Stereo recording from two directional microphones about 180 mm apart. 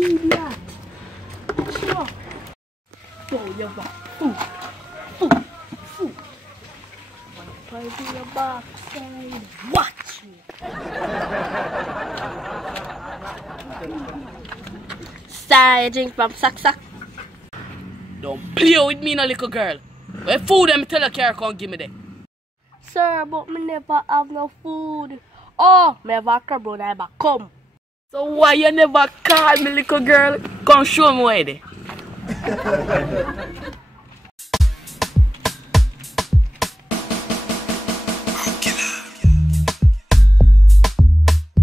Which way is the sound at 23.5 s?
35° right (ahead or behind).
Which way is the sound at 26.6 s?
15° right (ahead or behind).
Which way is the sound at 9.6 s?
10° right (ahead or behind).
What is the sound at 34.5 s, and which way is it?
Music, centre (ahead or behind).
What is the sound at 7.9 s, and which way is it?
Speech, 20° right (ahead or behind).